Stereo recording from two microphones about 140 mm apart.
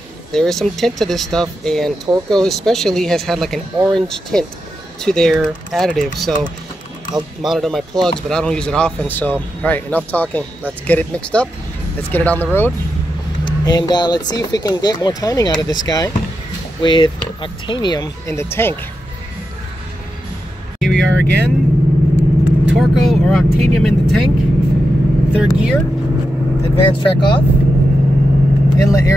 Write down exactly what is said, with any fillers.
There is some tint to this stuff, and Torco especially has had like an orange tint to their additive. So I'll monitor my plugs, but I don't use it often. So, all right, enough talking. Let's get it mixed up. Let's get it on the road. And uh, let's see if we can get more timing out of this guy with Octanium in the tank. Here we are again. Torco or Octanium in the tank. Third gear. Advanced track off. Inlet air.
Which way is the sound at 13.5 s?
30° left (ahead or behind).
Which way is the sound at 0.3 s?
5° left (ahead or behind).